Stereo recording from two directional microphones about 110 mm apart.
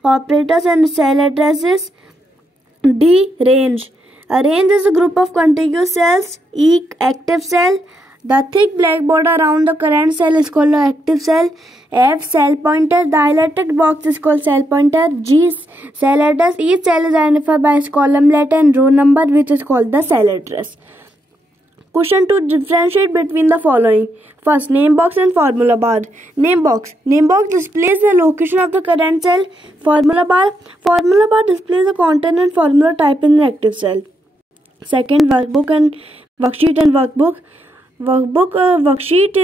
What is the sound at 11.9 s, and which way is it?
Speech, 15° right (ahead or behind).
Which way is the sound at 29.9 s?
10° right (ahead or behind).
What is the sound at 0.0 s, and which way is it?
A woman's voice, 5° right (ahead or behind).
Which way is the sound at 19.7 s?
20° right (ahead or behind).